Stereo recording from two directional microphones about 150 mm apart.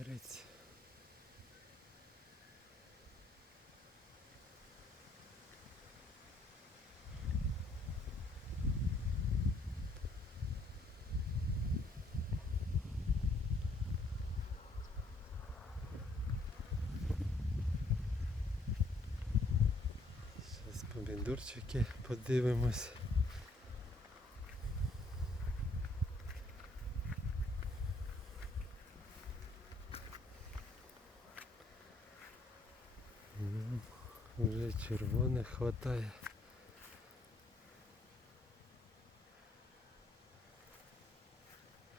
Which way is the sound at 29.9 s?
40° left (ahead or behind).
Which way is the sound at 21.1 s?
5° right (ahead or behind).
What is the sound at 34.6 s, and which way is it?
Speech, 10° right (ahead or behind).